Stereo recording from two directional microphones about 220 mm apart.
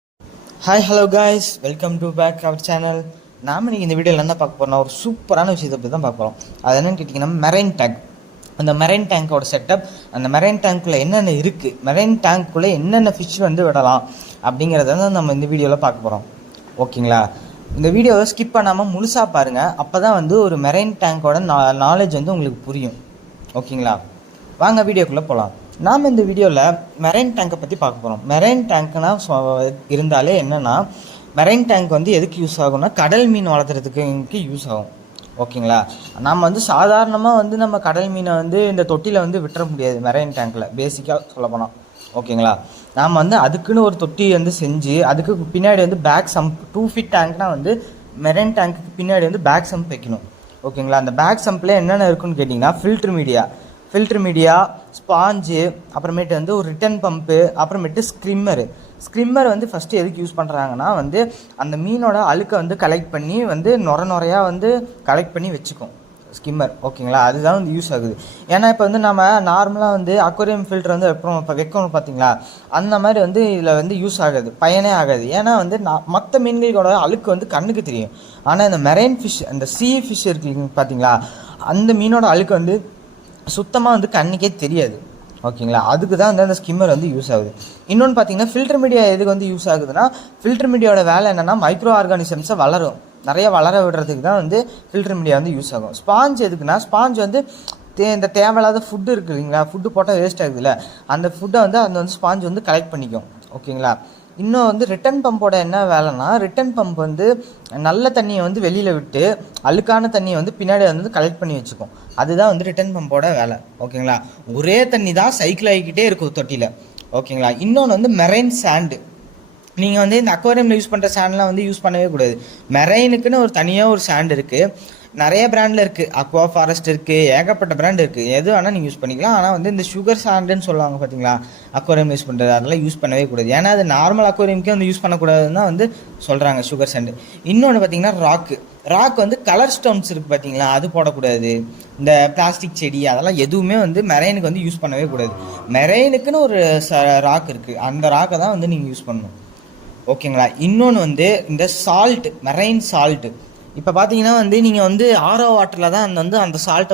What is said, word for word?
Hi hello guys, welcome to back our channel. நாம் இன்றைக்கி இந்த வீடியோவில் என்ன பார்க்க போகிறோம்னா ஒரு சூப்பரான விஷயத்தை பற்றி தான் பார்க்க போகிறோம். அது என்னென்னு கேட்டிங்கன்னா மெரைன் டேங்க். அந்த மெரைன் டேங்க்கோட செட்டப், அந்த மெரைன் டேங்க்குள்ளே என்னென்ன இருக்குது, மெரைன் டேங்க்குள்ளே என்னென்ன ஃபிஷ் வந்து விடலாம் அப்படிங்கிறத தான் நம்ம இந்த வீடியோவில் பார்க்க போகிறோம். ஓகேங்களா? இந்த வீடியோவை ஸ்கிப் பண்ணாமல் முழுசாக பாருங்கள். அப்போ தான் வந்து ஒரு மெரைன் டேங்க்கோட நா நாலேஜ் வந்து உங்களுக்கு புரியும். ஓகேங்களா? வாங்க வீடியோக்குள்ளே போகலாம். நாம் இந்த வீடியோவில் மெரைன் டேங்கை பற்றி பார்க்க போகிறோம். மெரைன் டேங்க்னா இருந்தாலே என்னென்னா, மெரைன் டேங்க் வந்து எதுக்கு யூஸ் ஆகும்னா கடல் மீன் வளர்த்துறதுக்கு யூஸ் ஆகும். ஓகேங்களா? நம்ம வந்து சாதாரணமாக வந்து நம்ம கடல் மீனை வந்து இந்த தொட்டியில் வந்து விட்டுற முடியாது. மெரைன் டேங்க்கில் பேசிக்காக சொல்ல போனோம். ஓகேங்களா? நாம் வந்து அதுக்குன்னு ஒரு தொட்டி வந்து செஞ்சு அதுக்கு பின்னாடி வந்து பேக் சம்ப் டூ ஃபீட் டேங்க்னால் வந்து மெரைன் டேங்க்குக்கு பின்னாடி வந்து பேக் சம்ப் வைக்கணும். ஓகேங்களா? அந்த பேக் சம்பில் என்னென்ன இருக்குன்னு கேட்டிங்கன்னா filter media filter media sponge, அப்புறமேட்டு வந்து ஒரு ரிட்டன் பம்பு, அப்புறமேட்டு ஸ்க்ரிம்மரு. ஸ்க்ரிம்மர் வந்து ஃபஸ்ட்டு எதுக்கு யூஸ் பண்ணுறாங்கன்னா வந்து அந்த மீனோட அழுக்கை வந்து கலெக்ட் பண்ணி வந்து நுர நுறையாக வந்து கலெக்ட் பண்ணி வச்சுக்கும் ஸ்கிம்மர். ஓகேங்களா? அதுதான் வந்து யூஸ் ஆகுது. ஏன்னா இப்போ வந்து நம்ம நார்மலாக வந்து அக்வேரியம் ஃபில்டர் வந்து வைப்போம் இப்போ வைக்கணும் பார்த்தீங்களா, அந்த மாதிரி வந்து இதில் வந்து யூஸ் ஆகாது, பயனே ஆகாது. ஏன்னா வந்து நான் மற்ற மீன்களோட அழுக்கு வந்து கண்ணுக்கு தெரியும். ஆனால் இந்த மெரைன் ஃபிஷ், அந்த சீ ஃபிஷ் இருக்கு பார்த்தீங்களா, அந்த மீனோட அழுக்கு வந்து சுத்தமாக வந்து கண்ணுக்கே தெரியாது. ஓகேங்களா? அதுக்கு தான் வந்து அந்த ஸ்கிம்மர் வந்து யூஸ் ஆகுது. இன்னொன்று பார்த்தீங்கன்னா ஃபில்டர் மீடியா எதுக்கு வந்து யூஸ் ஆகுதுன்னா, ஃபில்டர் மீடியாவோட வேலை என்னென்னா மைக்ரோ ஆர்கானிசம்ஸை வளரும், நிறைய வளர விடுறதுக்கு தான் வந்து ஃபில்டர் மீடியா வந்து யூஸ் ஆகும். ஸ்பாஞ்ச் எதுக்குன்னா, ஸ்பாஞ்ச் வந்து தே இந்த தேவையில்லாத ஃபுட்டு இருக்குது இல்லைங்களா, ஃபுட்டு போட்டால் வேஸ்ட் ஆகுதுல்ல, அந்த ஃபுட்டை வந்து அந்த வந்து ஸ்பாஞ்ச் வந்து கலெக்ட் பண்ணிக்கும். ஓகேங்களா? இன்னும் வந்து ரிட்டன் பம்போட என்ன வேலைன்னா, ரிட்டன் பம்ப் வந்து நல்ல தண்ணியை வந்து வெளியில் விட்டு அழுக்கான தண்ணியை வந்து பின்னாடி வந்து கலெக்ட் பண்ணி வச்சுக்கும். அதுதான் வந்து ரிட்டன் பம்போட வேலை. ஓகேங்களா? ஒரே தண்ணி தான் சைக்கிள் ஆகிக்கிட்டே இருக்கும் தொட்டியில். ஓகேங்களா? இன்னொன்று வந்து மெரைன் சாண்டு. நீங்கள் வந்து இந்த அக்வேரியமில் யூஸ் பண்ணுற சாண்ட்லாம் வந்து யூஸ் பண்ணவே கூடாது. மெரைனுக்குன்னு ஒரு தனியாக ஒரு சாண்ட் இருக்குது. நிறைய பிராண்டில் இருக்குது. அக்வா ஃபாரஸ்ட் இருக்குது, ஏகப்பட்ட பிராண்ட் இருக்குது. எது வேணால் நீங்கள் யூஸ் பண்ணிக்கலாம். ஆனால் வந்து இந்த சுகர் சாண்டுன்னு சொல்லுவாங்க பார்த்தீங்களா, அக்வேரியம் யூஸ் பண்ணுறது, அதெல்லாம் யூஸ் பண்ணவே கூடாது. ஏன்னா அது நார்மல் அக்வேரியமுக்கே வந்து யூஸ் பண்ணக்கூடாதுன்னு தான் வந்து சொல்கிறாங்க சுகர் சாண்டு. இன்னொன்று பார்த்தீங்கன்னா ராக்கு. ராக் வந்து கலர் ஸ்டோன்ஸ் இருக்குது பார்த்தீங்களா, அது போடக்கூடாது. இந்த பிளாஸ்டிக் செடி அதெல்லாம் எதுவுமே வந்து மெரைனுக்கு வந்து யூஸ் பண்ணவே கூடாது. மெரைனுக்குன்னு ஒரு ச ராக் இருக்குது, அந்த ராக்கை தான் வந்து நீங்கள் யூஸ் பண்ணணும். ஓகேங்களா? இன்னொன்று வந்து இந்த சால்ட், மெரைன் சால்ட்டு. இப்போ பார்த்தீங்கன்னா வந்து நீங்கள் வந்து ஆரோ வாட்டரில் தான் அந்த வந்து அந்த சால்ட்டை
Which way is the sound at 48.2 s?
10° right (ahead or behind).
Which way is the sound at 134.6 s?
35° right (ahead or behind).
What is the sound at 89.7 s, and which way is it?
A man's voice, 20° right (ahead or behind).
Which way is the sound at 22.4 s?
20° right (ahead or behind).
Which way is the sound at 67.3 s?
15° right (ahead or behind).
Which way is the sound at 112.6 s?
35° right (ahead or behind).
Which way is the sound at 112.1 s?
15° right (ahead or behind).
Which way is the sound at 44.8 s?
20° right (ahead or behind).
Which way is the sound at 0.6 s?
20° right (ahead or behind).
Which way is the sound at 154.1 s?
45° right (ahead or behind).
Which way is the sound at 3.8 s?
35° right (ahead or behind).